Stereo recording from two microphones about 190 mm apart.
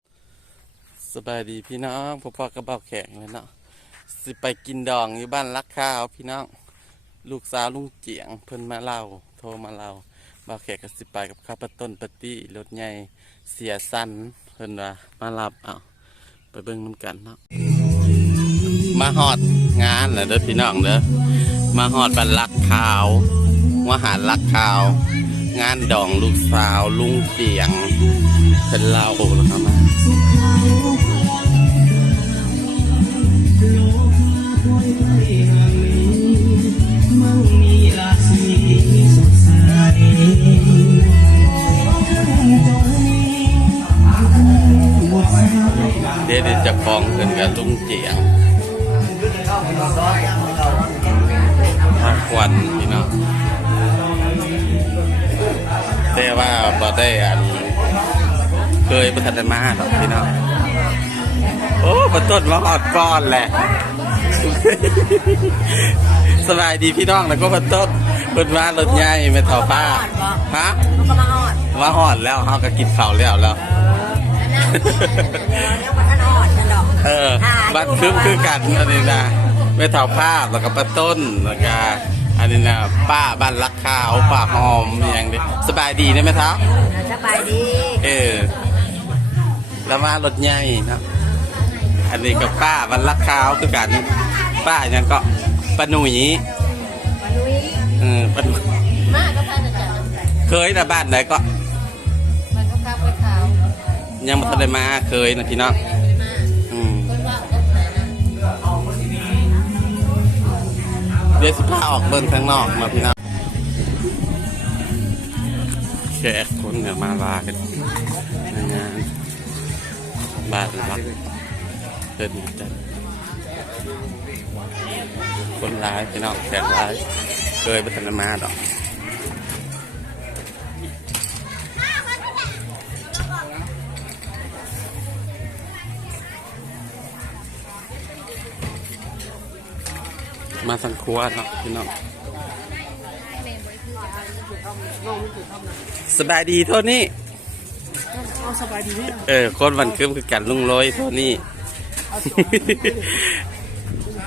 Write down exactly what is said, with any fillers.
สบายดีพี่น้องพ่อพ่อกระเป๋าแข็งเลยเนาะสิไปกินดองอยู่บ้านรักข้าวพี่น้องลูกสาวลุงเจียงเพิ่นมาเล่าโทรมาเล่าบ่าวแขกก็สิไปกับข้าวปลาต้นปตี้รถใหญ่เสียสั้นเพิ่นว่ามารับเอาไปเบิ่งน้ำกันเนาะมาฮอดงานแหละเด้อพี่น้องเด้อมาฮอดบ้านรักข้าวว่าหารรักข้าวงานดองลูกสาวลุงเจียงเพิ่นเล่าแล้วก็มาเดี๋ยวจะฟ้องกันกับลุงเจียงพักวันพี่น้องแต่ว่าพอได้อันเคยประทับมาหรอกพี่น้องโอ้ประต้นมาหอดก้อนแหละสบายดีพี่น้องแล้วก็ประต้นเปิดมารถใหญ่ไม่เท่าป้าฮะมาหอดแล้วเขาก็กินข้าวแล้วแล้วเออบัดคึ้มคือกันอันนี้นะไม่เท่าภาพแล้วก็ประต้นแล้วก็อันนี้นะป้าบ้านรักข้าวป้าหอมอย่างนี้สบายดีนะแม่ท้าสบายดีเออแล้วมารถใหญ่นะอันนี้กับป้าบ้านรักข้าวคือกันป้าอย่างก็ป้าหนุ่ยป้าหนุ่ยเออป้าหนุ่ยมาก็พาจะจัดเคยนะบ้านไหนก็มันก็ข้าวไปขาวยังไม่ทันได้มาเคยนะพี่น้องเดี๋ยวสิพาออกเบิ่งข้างนอกมาพี่น้องแขกคนเนี่ยมาลากันในงานบ้านรักเดินจัดคนร้ายพี่น้องแขกร้ายเคยไปทันได้มาดอกมาสังครัวเนาะพี่น้องสบายดีโทษนี่สบายดีเออคนวันคืนคือกันลุงลอยโทษนี่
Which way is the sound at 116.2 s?
5° right (ahead or behind).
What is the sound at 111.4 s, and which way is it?
Speech, 5° left (ahead or behind).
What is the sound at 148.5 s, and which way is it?
Speech, 10° right (ahead or behind).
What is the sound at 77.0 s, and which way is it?
A man's voice, 5° right (ahead or behind).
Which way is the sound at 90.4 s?
30° right (ahead or behind).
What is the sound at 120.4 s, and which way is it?
Speech, 5° right (ahead or behind).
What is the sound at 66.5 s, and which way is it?
A man's voice, 10° right (ahead or behind).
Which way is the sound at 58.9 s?
5° right (ahead or behind).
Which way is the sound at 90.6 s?
45° right (ahead or behind).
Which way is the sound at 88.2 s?
Centre (ahead or behind).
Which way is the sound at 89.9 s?
15° right (ahead or behind).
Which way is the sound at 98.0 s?
5° right (ahead or behind).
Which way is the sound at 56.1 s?
10° right (ahead or behind).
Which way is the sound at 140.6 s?
25° right (ahead or behind).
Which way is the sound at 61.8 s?
5° right (ahead or behind).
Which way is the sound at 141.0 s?
10° right (ahead or behind).